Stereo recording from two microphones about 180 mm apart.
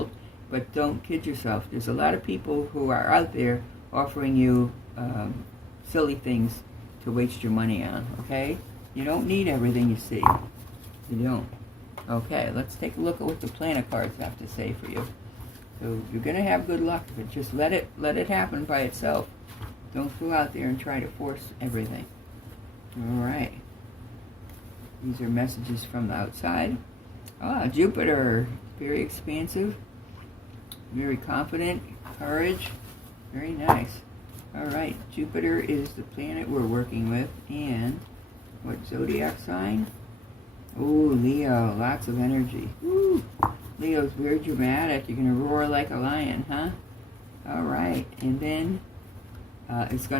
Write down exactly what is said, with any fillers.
But don't kid yourself. There's a lot of people who are out there offering you um, silly things to waste your money on, okay? You don't need everything you see. You don't. Okay, let's take a look at what the planner cards have to say for you. So you're going to have good luck, but just let it, let it happen by itself. Don't go out there and try to force everything. All right. These are messages from the outside. Ah, Jupiter. Very expansive. Very confident. Courage. Very nice. All right. Jupiter is the planet we're working with. And what zodiac sign? Oh, Leo. Lots of energy. Woo. Leo's very dramatic. You're going to roar like a lion, huh? All right. And then uh, it's going to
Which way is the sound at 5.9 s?
40° left (ahead or behind).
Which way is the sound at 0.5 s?
40° left (ahead or behind).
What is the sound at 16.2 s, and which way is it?
Speech, 45° left (ahead or behind).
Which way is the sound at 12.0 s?
25° left (ahead or behind).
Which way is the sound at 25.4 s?
45° left (ahead or behind).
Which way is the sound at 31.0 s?
40° left (ahead or behind).